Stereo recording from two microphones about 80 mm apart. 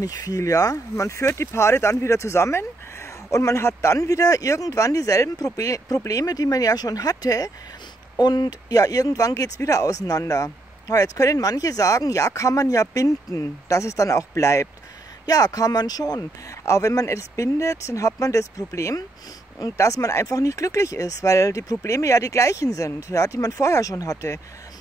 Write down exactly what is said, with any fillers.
nicht viel, ja. Man führt die Paare dann wieder zusammen und man hat dann wieder irgendwann dieselben Probe Probleme, die man ja schon hatte. Und ja, irgendwann geht es wieder auseinander. Ja, jetzt können manche sagen, ja, kann man ja binden, dass es dann auch bleibt. Ja, kann man schon. Aber wenn man es bindet, dann hat man das Problem, dass man einfach nicht glücklich ist, weil die Probleme ja die gleichen sind, ja, die man vorher schon hatte.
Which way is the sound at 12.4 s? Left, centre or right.
Left.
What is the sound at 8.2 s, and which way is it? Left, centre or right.
Speech, left.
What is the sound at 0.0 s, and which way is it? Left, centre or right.
Speech, left.